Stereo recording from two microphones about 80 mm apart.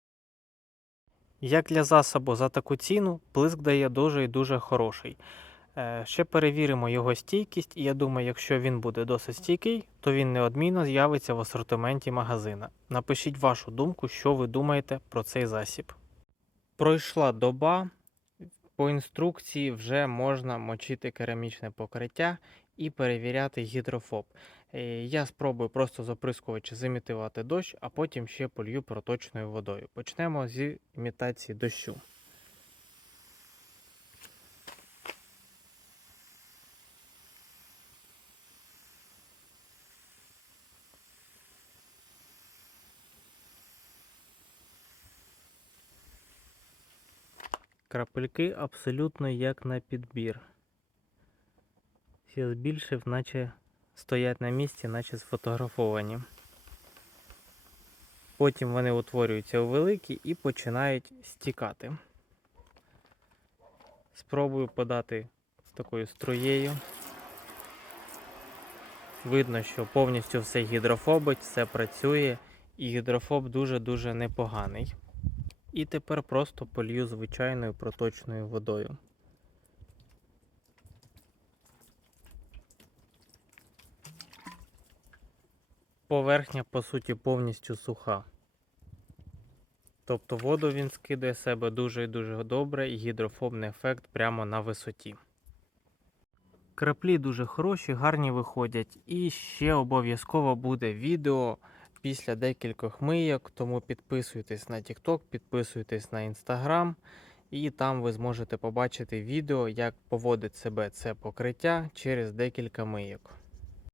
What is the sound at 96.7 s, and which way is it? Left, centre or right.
Speech, centre.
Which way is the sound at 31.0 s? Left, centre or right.
Right.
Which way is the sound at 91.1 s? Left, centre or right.
Right.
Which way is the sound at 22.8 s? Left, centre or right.
Centre.